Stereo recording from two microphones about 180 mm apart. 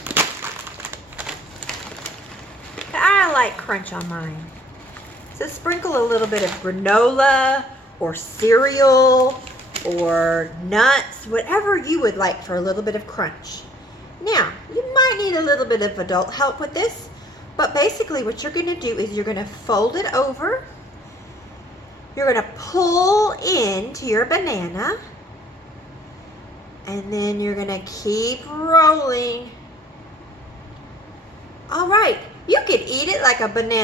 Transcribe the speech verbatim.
I like crunch on mine. So sprinkle a little bit of granola or cereal or nuts, whatever you would like for a little bit of crunch. Now, you might need a little bit of adult help with this, but basically what you're gonna do is you're gonna fold it over, you're gonna pull into your banana, and then you're gonna keep rolling. All right, you could eat it like a banana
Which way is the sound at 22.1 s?
20° left (ahead or behind).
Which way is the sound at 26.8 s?
20° left (ahead or behind).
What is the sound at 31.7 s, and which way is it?
A woman's voice, 25° left (ahead or behind).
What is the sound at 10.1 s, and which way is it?
Speech, 5° right (ahead or behind).